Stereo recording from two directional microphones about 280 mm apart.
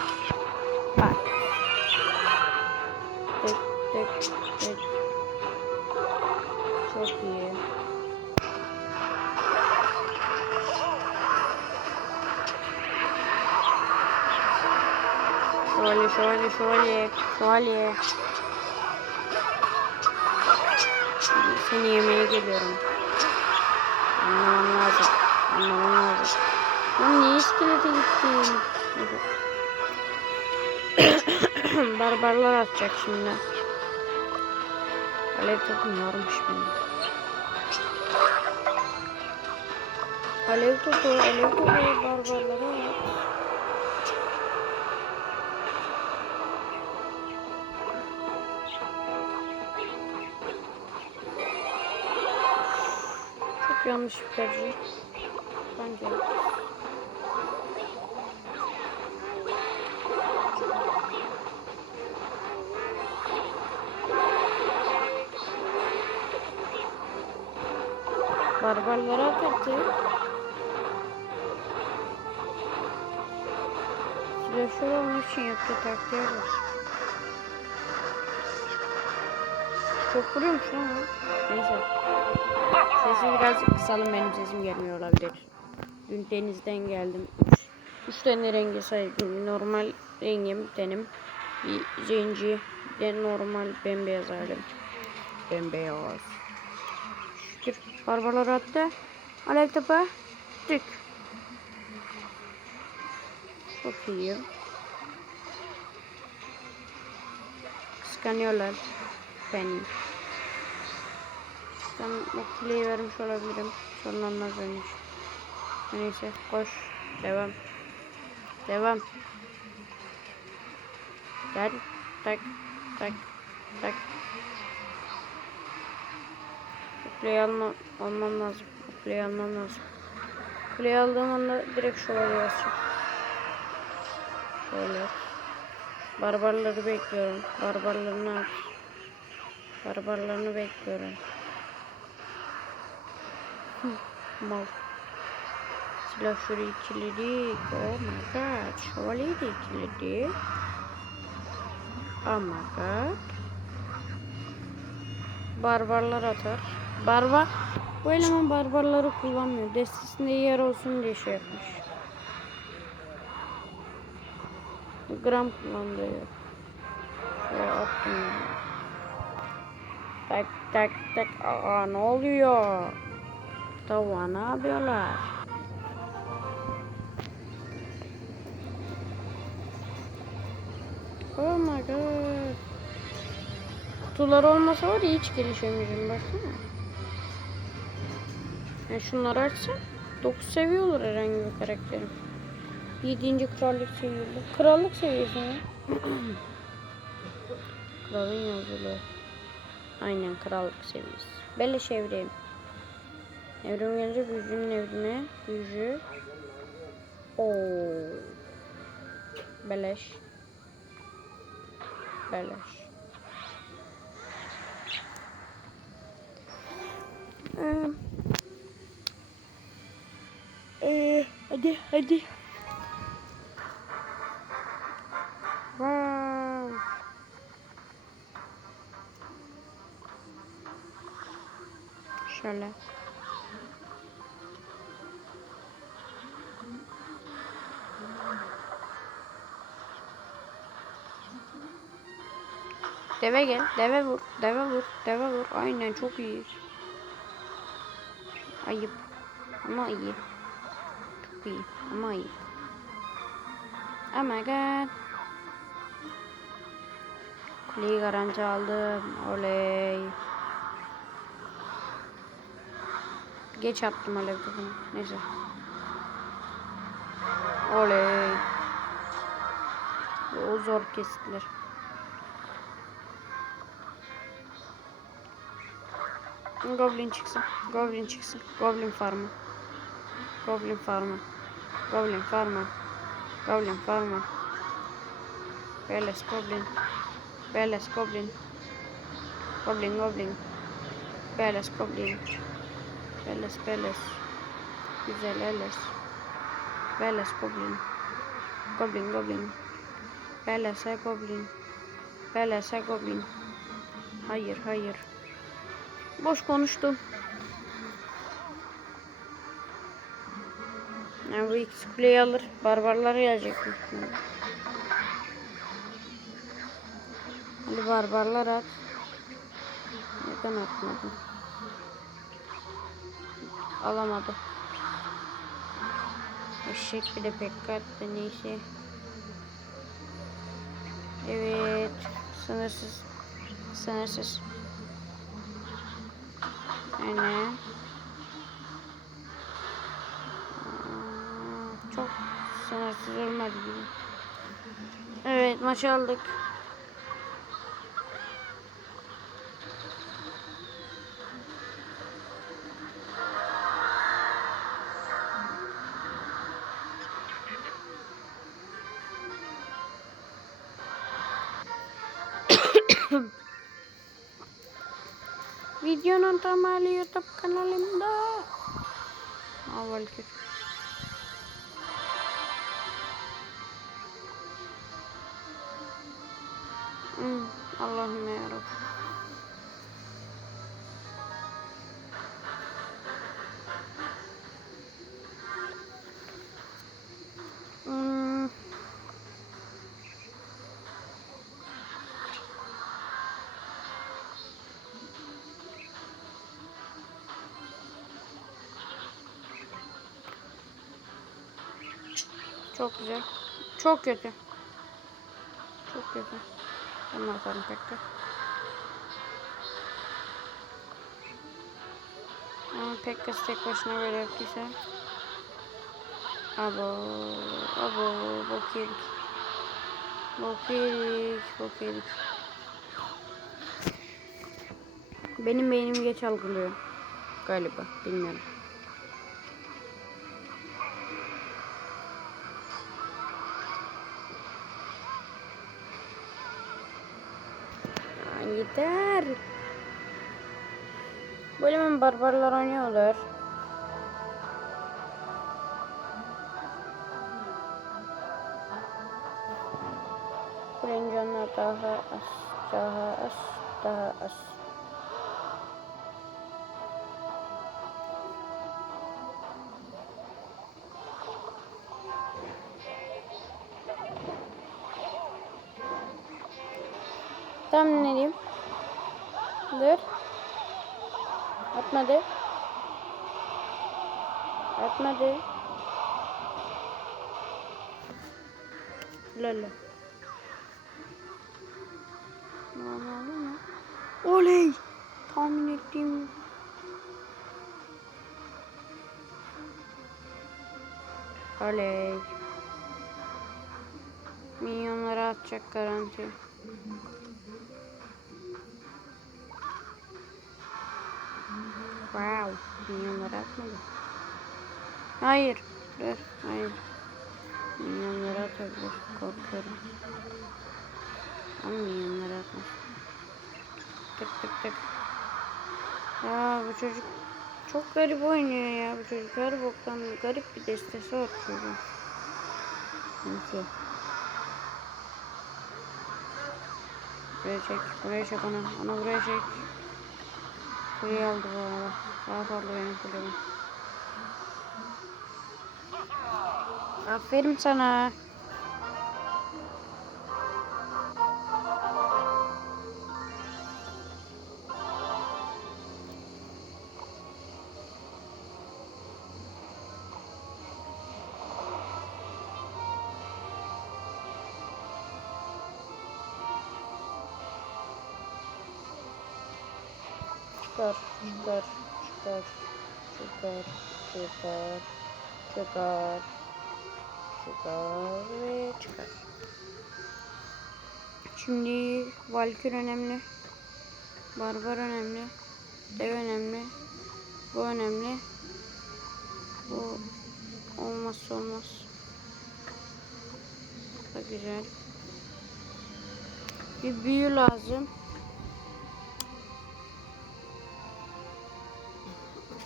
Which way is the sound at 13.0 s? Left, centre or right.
Right.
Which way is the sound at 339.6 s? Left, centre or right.
Right.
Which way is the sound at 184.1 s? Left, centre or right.
Centre.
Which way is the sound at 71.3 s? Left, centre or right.
Centre.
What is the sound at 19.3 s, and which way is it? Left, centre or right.
Music, right.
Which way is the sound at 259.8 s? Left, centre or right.
Right.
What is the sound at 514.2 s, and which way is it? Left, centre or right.
Vehicle, right.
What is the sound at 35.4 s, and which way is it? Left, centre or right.
Speech, right.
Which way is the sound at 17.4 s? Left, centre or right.
Centre.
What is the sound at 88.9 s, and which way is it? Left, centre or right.
Speech, centre.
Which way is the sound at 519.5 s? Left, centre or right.
Right.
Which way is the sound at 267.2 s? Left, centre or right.
Right.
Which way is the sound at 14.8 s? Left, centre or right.
Right.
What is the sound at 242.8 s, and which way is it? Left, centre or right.
Music, right.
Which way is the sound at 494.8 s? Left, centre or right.
Centre.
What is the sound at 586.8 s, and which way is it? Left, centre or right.
Speech, centre.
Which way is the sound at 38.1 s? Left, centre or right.
Right.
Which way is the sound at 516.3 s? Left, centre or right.
Centre.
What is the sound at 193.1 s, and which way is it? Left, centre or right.
A woman's voice, centre.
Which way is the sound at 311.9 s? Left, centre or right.
Centre.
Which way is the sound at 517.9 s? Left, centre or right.
Centre.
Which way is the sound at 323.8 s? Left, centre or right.
Centre.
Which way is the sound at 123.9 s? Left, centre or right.
Right.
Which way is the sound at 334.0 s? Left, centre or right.
Centre.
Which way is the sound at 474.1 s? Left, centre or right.
Right.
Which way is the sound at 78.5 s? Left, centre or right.
Right.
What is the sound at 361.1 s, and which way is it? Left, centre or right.
Music, right.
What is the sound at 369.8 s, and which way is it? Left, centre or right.
Speech, centre.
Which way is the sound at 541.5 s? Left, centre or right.
Right.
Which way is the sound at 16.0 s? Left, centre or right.
Right.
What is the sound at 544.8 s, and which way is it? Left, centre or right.
Music, right.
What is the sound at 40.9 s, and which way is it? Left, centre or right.
Speech, right.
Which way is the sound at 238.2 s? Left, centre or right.
Right.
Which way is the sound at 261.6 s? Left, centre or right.
Right.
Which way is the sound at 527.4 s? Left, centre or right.
Right.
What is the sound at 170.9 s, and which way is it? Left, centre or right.
Speech, right.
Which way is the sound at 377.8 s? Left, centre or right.
Centre.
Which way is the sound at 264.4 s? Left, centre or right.
Right.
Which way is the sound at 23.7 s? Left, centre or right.
Right.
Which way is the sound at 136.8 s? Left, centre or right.
Right.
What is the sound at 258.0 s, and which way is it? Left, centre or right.
Speech, centre.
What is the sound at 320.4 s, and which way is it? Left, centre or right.
Speech, centre.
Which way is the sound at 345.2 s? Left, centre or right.
Centre.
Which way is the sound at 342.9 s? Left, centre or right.
Right.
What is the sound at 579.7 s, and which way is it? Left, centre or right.
Speech, centre.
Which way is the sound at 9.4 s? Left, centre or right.
Right.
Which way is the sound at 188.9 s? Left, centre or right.
Centre.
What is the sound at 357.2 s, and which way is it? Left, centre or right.
Duck, right.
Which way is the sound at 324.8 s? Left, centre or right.
Right.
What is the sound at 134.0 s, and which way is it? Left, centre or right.
Music, right.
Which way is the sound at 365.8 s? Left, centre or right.
Centre.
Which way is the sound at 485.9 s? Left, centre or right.
Right.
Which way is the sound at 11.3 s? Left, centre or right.
Right.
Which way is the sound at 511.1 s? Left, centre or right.
Right.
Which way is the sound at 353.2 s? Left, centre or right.
Right.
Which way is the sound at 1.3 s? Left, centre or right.
Centre.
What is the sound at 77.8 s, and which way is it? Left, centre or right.
Music, right.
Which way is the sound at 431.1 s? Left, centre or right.
Centre.